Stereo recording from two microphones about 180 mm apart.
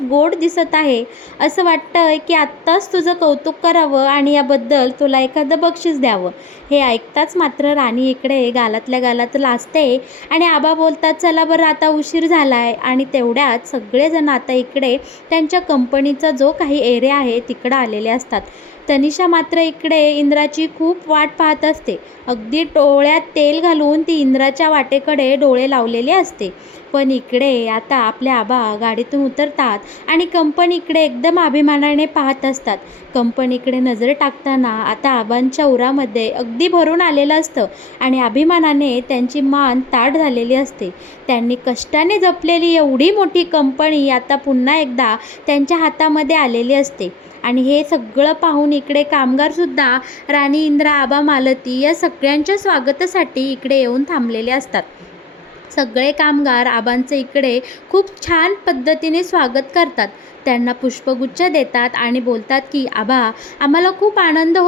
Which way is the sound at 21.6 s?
45° left (ahead or behind).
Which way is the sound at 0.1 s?
40° left (ahead or behind).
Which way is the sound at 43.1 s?
40° left (ahead or behind).